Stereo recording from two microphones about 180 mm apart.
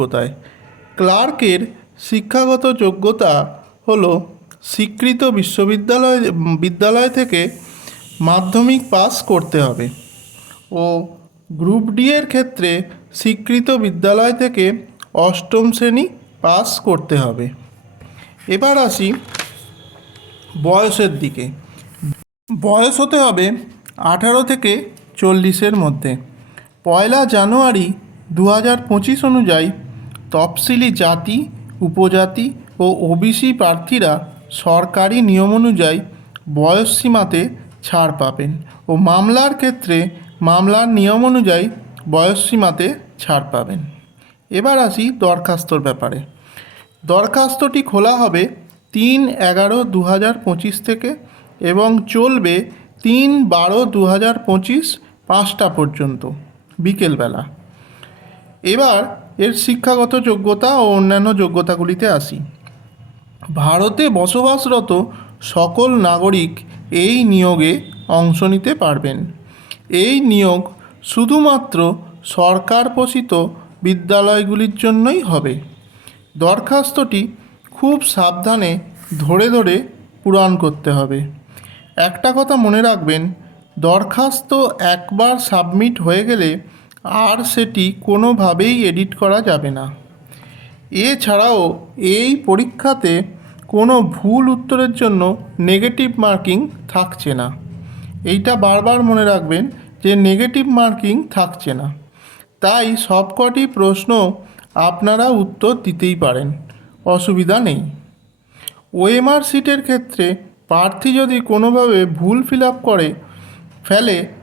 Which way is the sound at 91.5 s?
35° right (ahead or behind).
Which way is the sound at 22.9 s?
35° right (ahead or behind).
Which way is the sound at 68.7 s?
35° right (ahead or behind).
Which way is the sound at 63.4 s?
35° right (ahead or behind).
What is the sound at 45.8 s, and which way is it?
Speech, 35° right (ahead or behind).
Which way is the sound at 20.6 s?
35° right (ahead or behind).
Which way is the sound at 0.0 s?
40° right (ahead or behind).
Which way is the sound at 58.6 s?
35° right (ahead or behind).